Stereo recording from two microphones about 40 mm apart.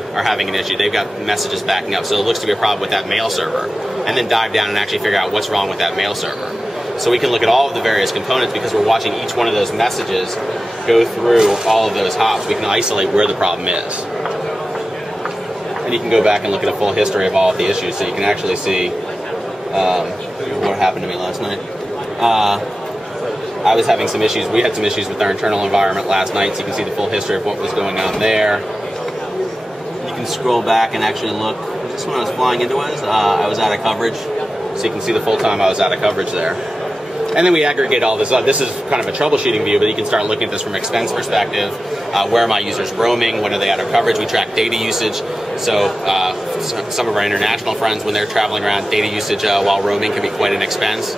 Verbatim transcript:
are having an issue. They've got messages backing up, so it looks to be a problem with that mail server, and then dive down and actually figure out what's wrong with that mail server. So we can look at all of the various components because we're watching each one of those messages go through all of those hops. We can isolate where the problem is. And you can go back and look at a full history of all of the issues, so you can actually see um, what happened to me last night. Uh, I was having some issues. We had some issues with our internal environment last night, so you can see the full history of what was going on there. You can scroll back and actually look. This one I was flying into was, uh, I was out of coverage, so you can see the full time I was out of coverage there. And then we aggregate all this up. This is kind of a troubleshooting view, but you can start looking at this from an expense perspective. Uh, where are my users roaming? When are they out of coverage? We track data usage. So uh, some of our international friends, when they're traveling around, data usage uh, while roaming can be quite an expense.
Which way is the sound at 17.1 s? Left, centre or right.
Centre.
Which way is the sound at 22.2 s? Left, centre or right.
Centre.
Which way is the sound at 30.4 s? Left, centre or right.
Centre.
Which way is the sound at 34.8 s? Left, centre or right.
Centre.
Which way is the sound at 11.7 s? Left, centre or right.
Centre.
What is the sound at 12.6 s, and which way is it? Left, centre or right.
A man's voice, centre.